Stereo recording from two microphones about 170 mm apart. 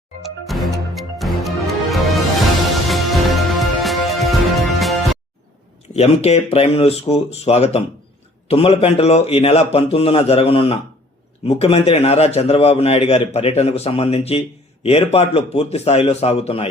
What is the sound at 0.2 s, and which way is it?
Music, centre (ahead or behind).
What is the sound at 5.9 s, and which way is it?
A man's voice, 40° left (ahead or behind).